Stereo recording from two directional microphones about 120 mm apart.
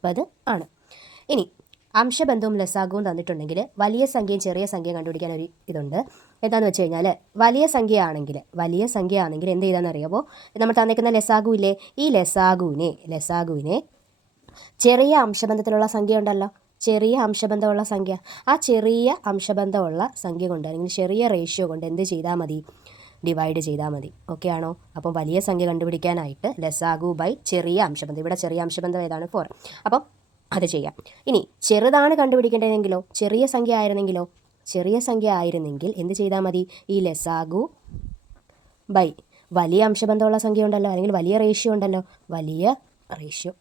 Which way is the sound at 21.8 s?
40° right (ahead or behind).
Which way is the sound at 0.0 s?
40° right (ahead or behind).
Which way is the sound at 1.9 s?
40° right (ahead or behind).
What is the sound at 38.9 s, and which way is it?
A woman's voice, 40° right (ahead or behind).